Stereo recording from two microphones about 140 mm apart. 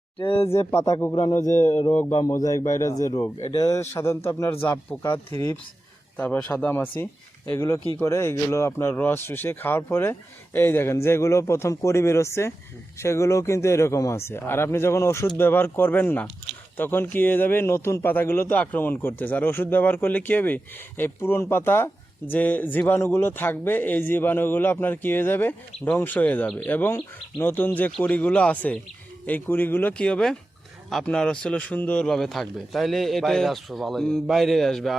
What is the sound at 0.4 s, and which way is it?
Speech, 20° left (ahead or behind).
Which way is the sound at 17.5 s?
15° left (ahead or behind).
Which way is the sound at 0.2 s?
40° left (ahead or behind).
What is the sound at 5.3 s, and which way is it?
Speech, 20° left (ahead or behind).